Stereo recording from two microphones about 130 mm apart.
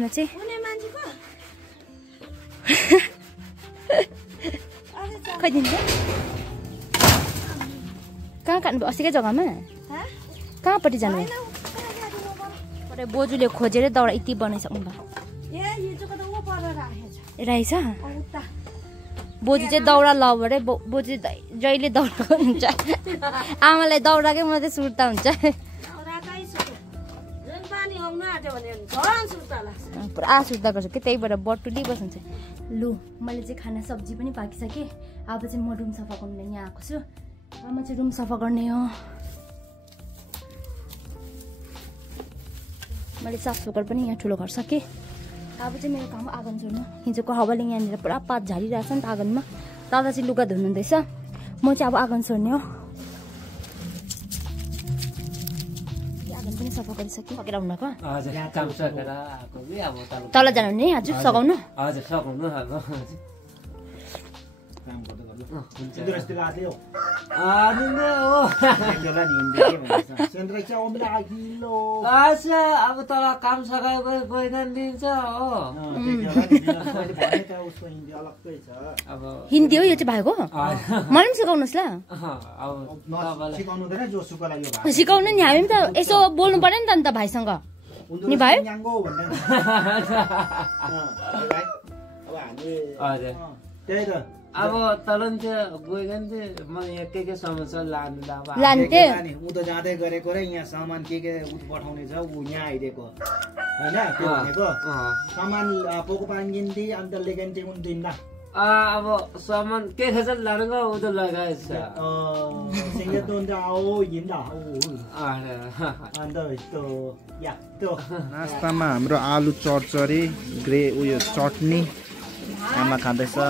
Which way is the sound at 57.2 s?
5° left (ahead or behind).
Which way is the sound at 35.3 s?
10° left (ahead or behind).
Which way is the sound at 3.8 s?
15° left (ahead or behind).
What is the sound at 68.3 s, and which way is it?
Speech, 40° left (ahead or behind).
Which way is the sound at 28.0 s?
25° right (ahead or behind).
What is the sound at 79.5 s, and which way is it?
A woman's voice, 25° left (ahead or behind).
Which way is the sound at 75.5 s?
25° left (ahead or behind).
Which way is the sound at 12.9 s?
Centre (ahead or behind).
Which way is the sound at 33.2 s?
Centre (ahead or behind).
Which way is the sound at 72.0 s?
50° left (ahead or behind).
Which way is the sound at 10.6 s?
20° left (ahead or behind).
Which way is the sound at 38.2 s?
Centre (ahead or behind).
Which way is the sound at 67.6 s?
60° left (ahead or behind).